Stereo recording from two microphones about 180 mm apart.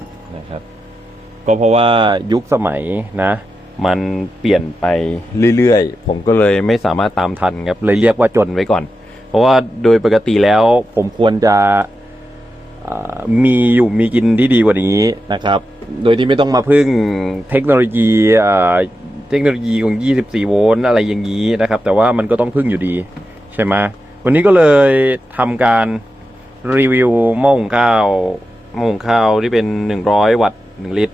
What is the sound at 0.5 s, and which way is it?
Speech, 35° right (ahead or behind).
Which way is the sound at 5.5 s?
15° left (ahead or behind).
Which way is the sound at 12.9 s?
15° right (ahead or behind).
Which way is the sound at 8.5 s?
Centre (ahead or behind).